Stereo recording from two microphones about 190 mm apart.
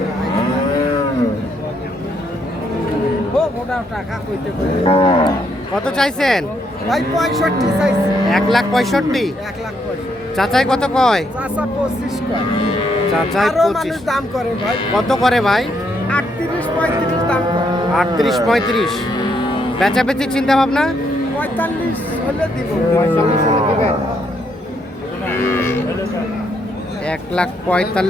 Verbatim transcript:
কত চাইছেন? ভাই পঁয়ষট্টি চাইছি। এক লাখ পঁয়ষট্টি। এক লাখ পঁয়ষট্টি। চাচাই কত কয়? চাচা পঁচিশ কয়। চাচাই পঁচিশ। দাম করে ভাই। কত করে ভাই? আটত্রিশ পঁয়ত্রিশ দাম করে। আটত্রিশ পঁয়ত্রিশ। বেচা বেচি চিন্তা ভাবনা? পঁয়তাল্লিশ হলে দিব। পঁয়তাল্লিশ হলে দিবেন। এক লাখ পঁয়তাল্লিশ।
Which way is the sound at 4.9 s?
30° left (ahead or behind).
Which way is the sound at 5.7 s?
5° left (ahead or behind).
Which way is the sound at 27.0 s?
5° left (ahead or behind).